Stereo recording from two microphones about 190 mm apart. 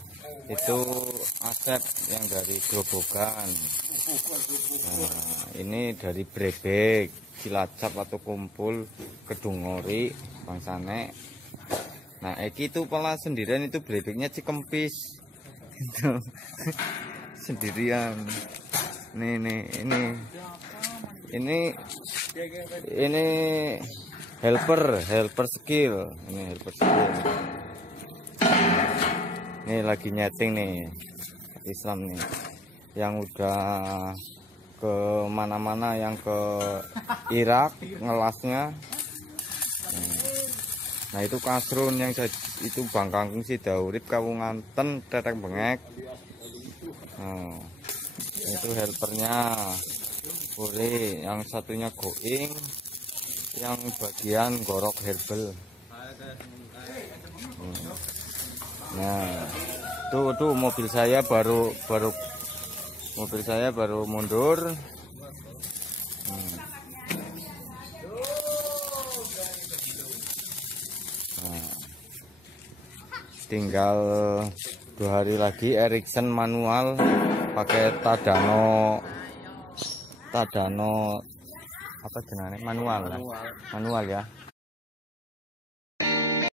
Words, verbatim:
Itu aset yang dari gerobokan. Nah, ini dari Brebek, Cilacap atau Kumpul, Kedung Ngori, Bangsane. Nah, Eki itu pola sendirian, itu Brebeknya Cikempis. Itu sendirian. Nih, nih, ini. Ini ini helper, helper skill. Ini helper skill. Ini lagi nyeting nih Islam nih, yang udah ke mana-mana, yang ke Irak ngelasnya. Nah, itu kasrun yang saya, itu Bangkangkung Sidaurip Kawunganten Tetek Bengek. Nah, itu helpernya boleh, yang satunya going, yang bagian gorok herbal. Nah, tuh tuh mobil saya baru baru mobil saya baru mundur. Hmm. Nah, tinggal dua hari lagi Ericsson manual pakai Tadano Tadano apa jenenge manual, manual ya.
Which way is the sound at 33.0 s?
15° right (ahead or behind).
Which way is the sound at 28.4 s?
40° left (ahead or behind).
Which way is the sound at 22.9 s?
10° right (ahead or behind).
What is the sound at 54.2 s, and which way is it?
Speech, centre (ahead or behind).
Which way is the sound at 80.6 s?
30° right (ahead or behind).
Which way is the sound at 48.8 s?
Centre (ahead or behind).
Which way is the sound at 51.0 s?
10° right (ahead or behind).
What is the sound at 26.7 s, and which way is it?
Speech, 40° left (ahead or behind).